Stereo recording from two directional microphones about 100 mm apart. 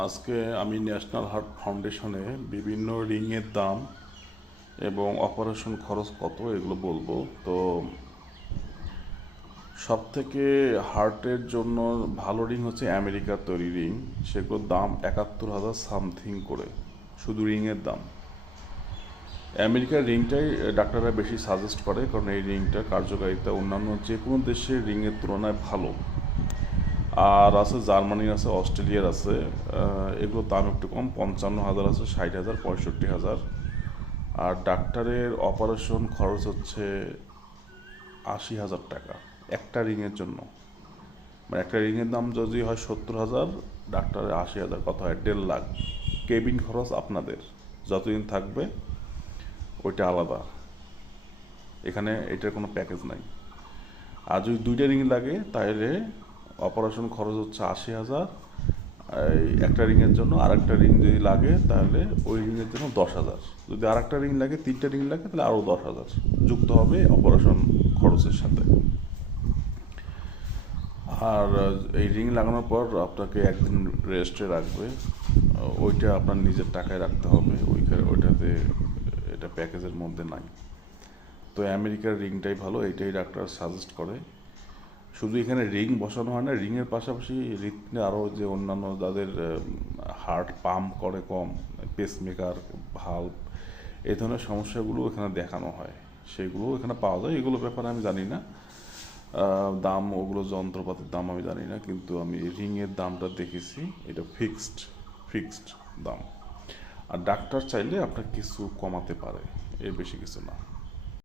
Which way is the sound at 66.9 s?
15° right (ahead or behind).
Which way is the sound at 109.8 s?
Centre (ahead or behind).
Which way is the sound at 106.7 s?
15° right (ahead or behind).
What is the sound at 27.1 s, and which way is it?
Speech, 10° right (ahead or behind).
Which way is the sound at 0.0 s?
10° right (ahead or behind).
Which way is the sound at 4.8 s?
10° right (ahead or behind).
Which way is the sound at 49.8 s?
10° right (ahead or behind).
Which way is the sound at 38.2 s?
10° right (ahead or behind).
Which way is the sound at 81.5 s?
15° right (ahead or behind).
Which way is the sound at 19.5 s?
10° right (ahead or behind).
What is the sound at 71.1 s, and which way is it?
Speech, 10° right (ahead or behind).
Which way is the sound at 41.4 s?
15° right (ahead or behind).